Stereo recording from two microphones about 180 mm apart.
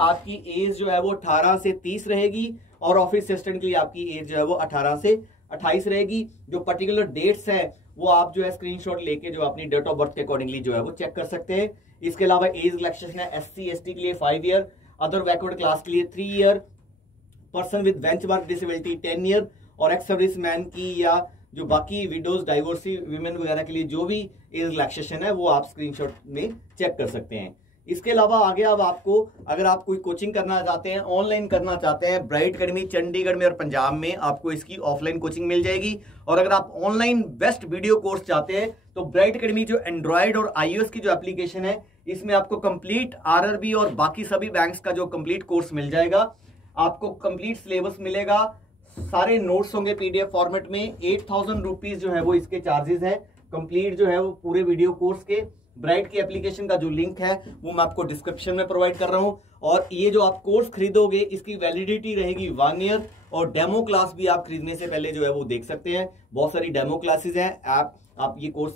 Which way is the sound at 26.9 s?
50° left (ahead or behind).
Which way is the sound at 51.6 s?
5° left (ahead or behind).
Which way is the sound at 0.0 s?
35° left (ahead or behind).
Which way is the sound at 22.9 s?
40° left (ahead or behind).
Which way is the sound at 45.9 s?
Centre (ahead or behind).